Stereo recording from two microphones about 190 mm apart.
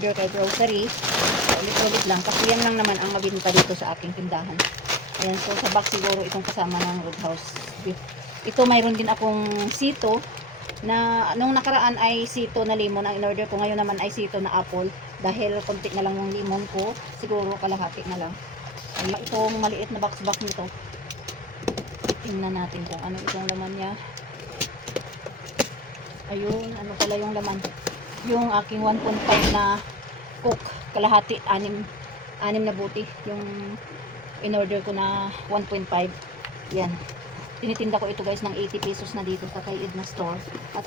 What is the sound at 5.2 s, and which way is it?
Speech, 15° right (ahead or behind).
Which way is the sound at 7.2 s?
35° right (ahead or behind).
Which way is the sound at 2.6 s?
40° right (ahead or behind).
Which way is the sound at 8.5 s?
35° right (ahead or behind).